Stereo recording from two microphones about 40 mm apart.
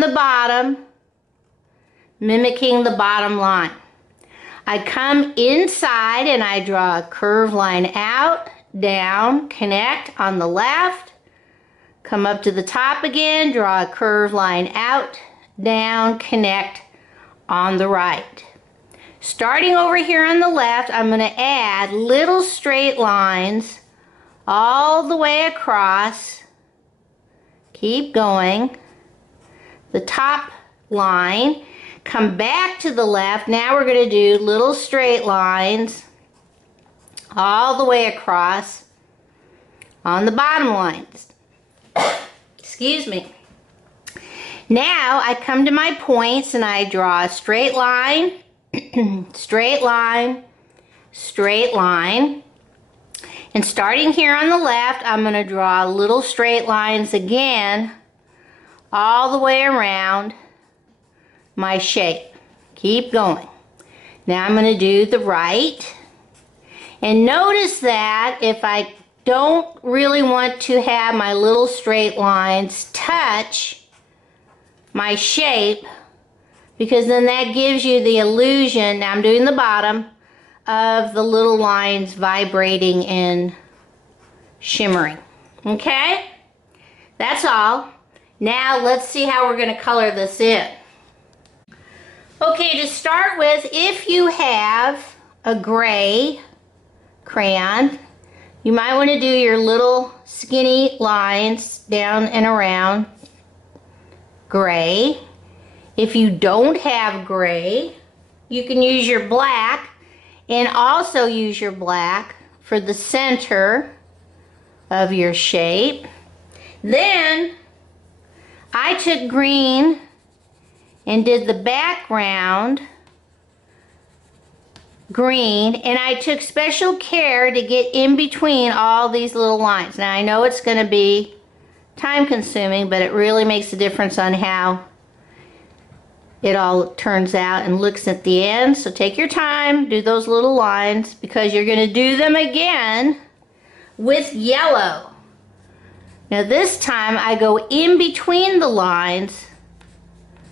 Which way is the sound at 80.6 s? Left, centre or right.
Left.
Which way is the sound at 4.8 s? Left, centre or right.
Left.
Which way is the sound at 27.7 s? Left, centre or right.
Left.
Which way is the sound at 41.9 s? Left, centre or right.
Centre.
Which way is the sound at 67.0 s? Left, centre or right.
Left.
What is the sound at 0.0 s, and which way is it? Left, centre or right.
A woman's voice, left.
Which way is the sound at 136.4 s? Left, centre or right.
Left.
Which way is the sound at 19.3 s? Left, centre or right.
Left.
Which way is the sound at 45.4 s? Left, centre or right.
Left.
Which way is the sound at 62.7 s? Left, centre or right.
Left.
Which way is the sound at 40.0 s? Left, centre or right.
Left.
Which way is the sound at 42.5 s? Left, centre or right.
Left.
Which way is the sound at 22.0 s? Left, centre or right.
Left.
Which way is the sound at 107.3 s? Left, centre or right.
Left.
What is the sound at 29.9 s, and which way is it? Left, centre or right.
A woman's voice, left.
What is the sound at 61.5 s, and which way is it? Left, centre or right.
A woman's voice, left.